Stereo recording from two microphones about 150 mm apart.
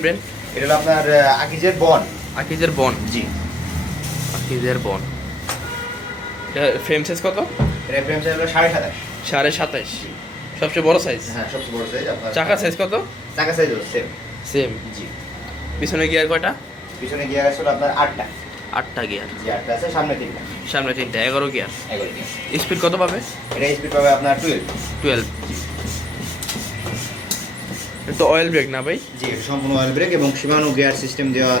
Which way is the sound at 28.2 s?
15° right (ahead or behind).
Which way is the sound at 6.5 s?
Centre (ahead or behind).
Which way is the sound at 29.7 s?
75° right (ahead or behind).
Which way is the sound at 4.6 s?
Centre (ahead or behind).